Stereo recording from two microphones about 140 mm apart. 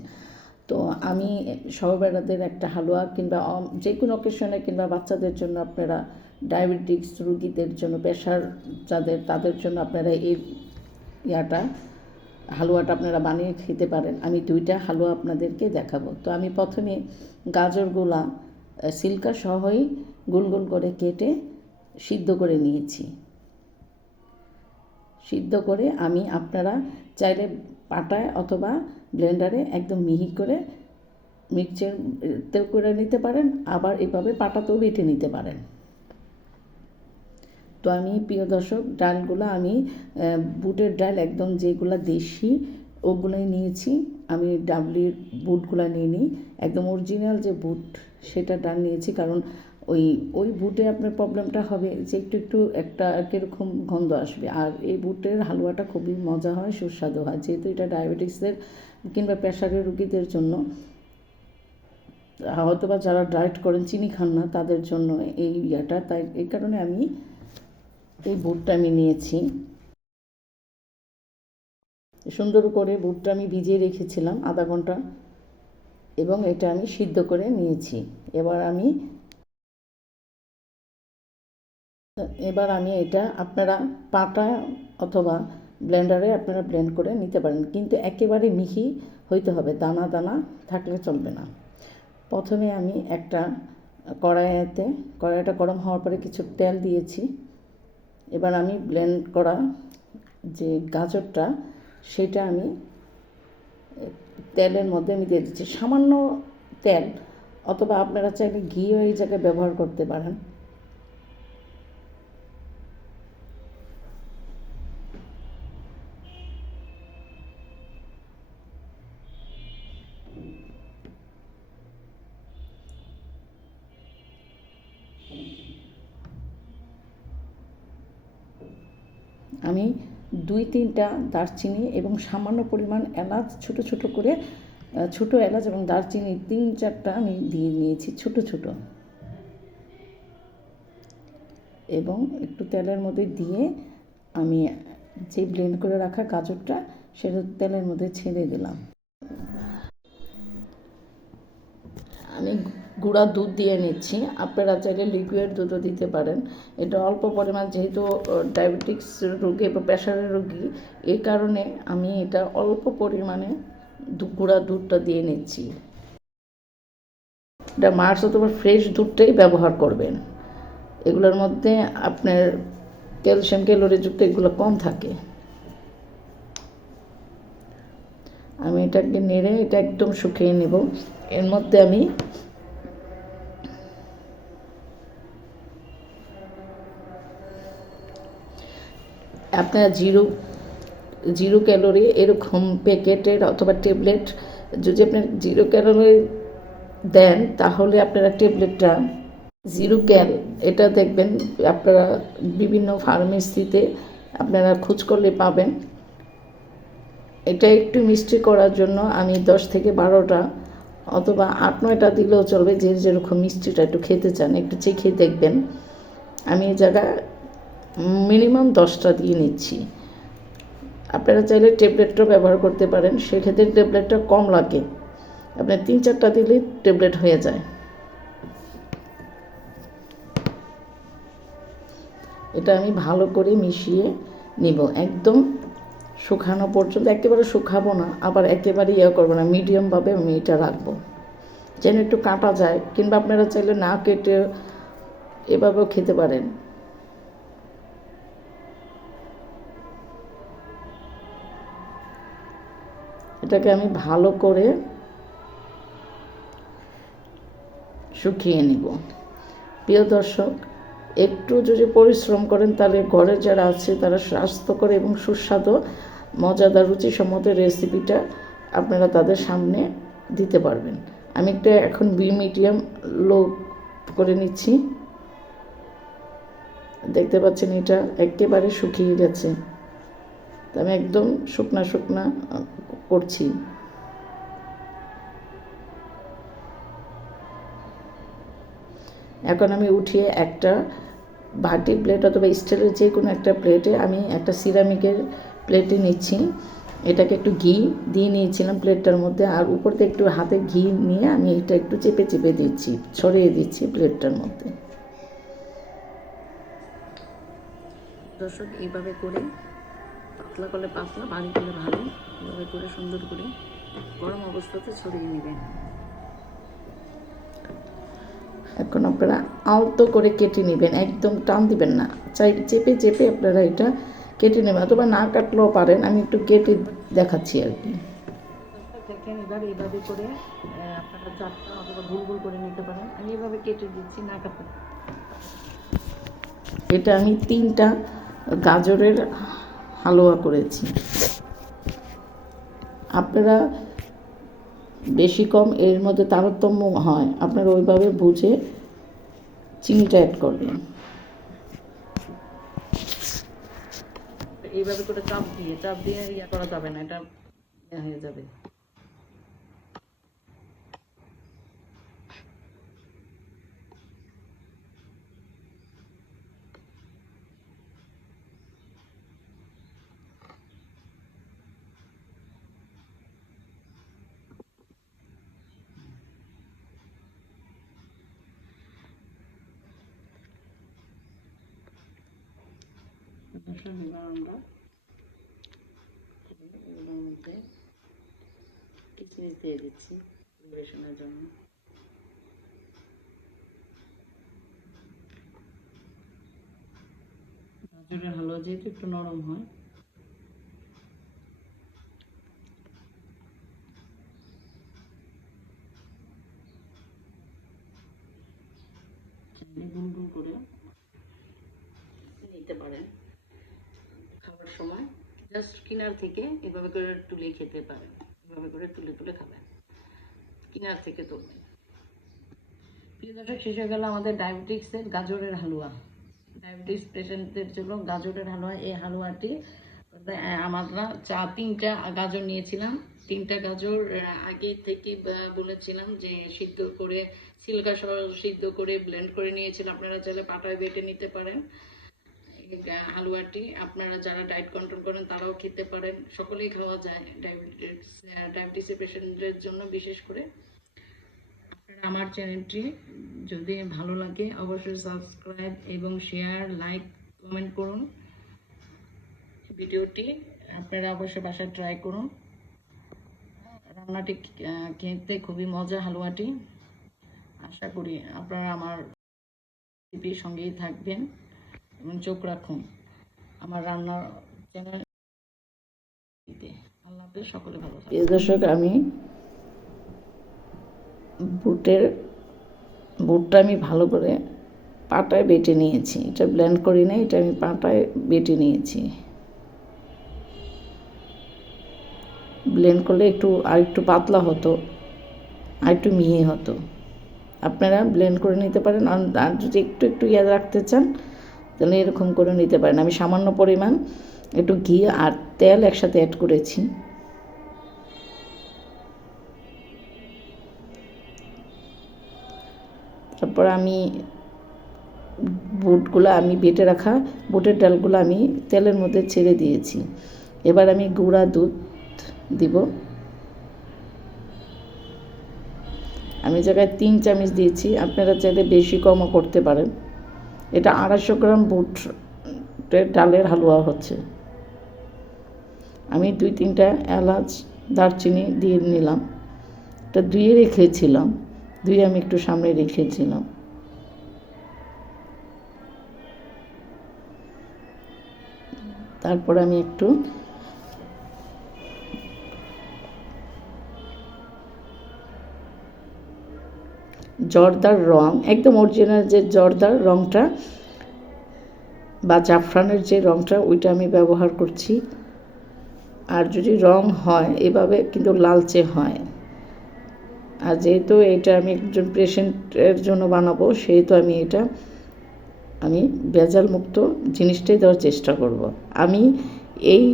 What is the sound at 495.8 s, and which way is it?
Speech, 5° left (ahead or behind).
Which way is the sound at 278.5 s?
25° left (ahead or behind).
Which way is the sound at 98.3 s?
35° left (ahead or behind).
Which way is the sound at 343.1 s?
30° right (ahead or behind).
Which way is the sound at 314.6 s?
20° left (ahead or behind).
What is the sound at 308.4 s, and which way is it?
A woman's voice, 15° left (ahead or behind).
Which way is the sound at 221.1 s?
25° left (ahead or behind).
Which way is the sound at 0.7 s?
35° left (ahead or behind).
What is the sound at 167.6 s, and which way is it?
A woman's voice, 20° left (ahead or behind).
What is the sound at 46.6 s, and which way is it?
Speech, 35° left (ahead or behind).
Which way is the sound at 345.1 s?
30° right (ahead or behind).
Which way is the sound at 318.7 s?
25° left (ahead or behind).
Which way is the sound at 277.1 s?
25° left (ahead or behind).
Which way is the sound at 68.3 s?
35° left (ahead or behind).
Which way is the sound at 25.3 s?
40° left (ahead or behind).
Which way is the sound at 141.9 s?
35° left (ahead or behind).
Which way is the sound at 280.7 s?
25° left (ahead or behind).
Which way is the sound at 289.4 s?
25° left (ahead or behind).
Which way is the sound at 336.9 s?
25° left (ahead or behind).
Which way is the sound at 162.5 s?
25° left (ahead or behind).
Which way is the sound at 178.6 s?
25° left (ahead or behind).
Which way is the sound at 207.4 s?
25° left (ahead or behind).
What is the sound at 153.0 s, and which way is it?
Speech, 35° left (ahead or behind).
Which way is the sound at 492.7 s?
Centre (ahead or behind).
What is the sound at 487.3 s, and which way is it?
Speech, centre (ahead or behind).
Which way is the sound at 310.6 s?
20° left (ahead or behind).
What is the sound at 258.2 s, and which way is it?
Speech, 25° left (ahead or behind).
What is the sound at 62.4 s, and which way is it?
Speech, 35° left (ahead or behind).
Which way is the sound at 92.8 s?
35° left (ahead or behind).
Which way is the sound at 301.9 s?
20° left (ahead or behind).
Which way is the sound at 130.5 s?
35° left (ahead or behind).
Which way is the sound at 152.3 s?
30° left (ahead or behind).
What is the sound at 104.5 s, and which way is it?
Speech, 40° left (ahead or behind).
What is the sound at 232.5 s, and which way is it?
Speech, 30° left (ahead or behind).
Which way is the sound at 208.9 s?
25° left (ahead or behind).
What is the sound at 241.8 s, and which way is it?
Speech, 25° left (ahead or behind).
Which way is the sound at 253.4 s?
25° left (ahead or behind).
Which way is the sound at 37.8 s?
40° left (ahead or behind).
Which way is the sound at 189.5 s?
30° left (ahead or behind).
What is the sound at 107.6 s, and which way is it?
Speech, 35° left (ahead or behind).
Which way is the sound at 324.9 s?
25° left (ahead or behind).